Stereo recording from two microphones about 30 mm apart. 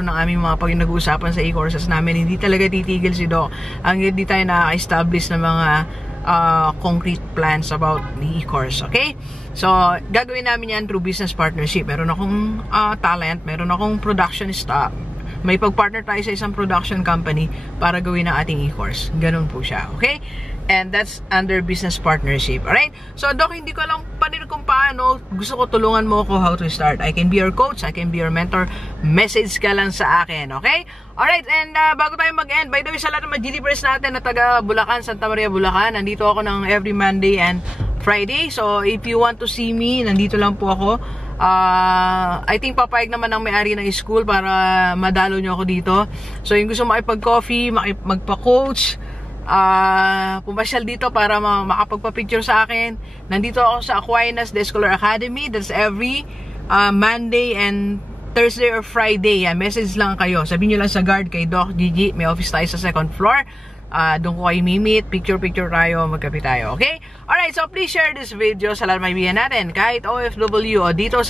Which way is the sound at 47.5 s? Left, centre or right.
Left.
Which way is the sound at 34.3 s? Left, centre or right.
Centre.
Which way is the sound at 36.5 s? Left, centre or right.
Centre.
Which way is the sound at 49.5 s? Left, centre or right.
Centre.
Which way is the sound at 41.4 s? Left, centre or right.
Centre.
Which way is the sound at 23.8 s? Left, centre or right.
Centre.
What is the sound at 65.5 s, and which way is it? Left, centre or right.
Speech, centre.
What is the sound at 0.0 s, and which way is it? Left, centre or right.
Speech, centre.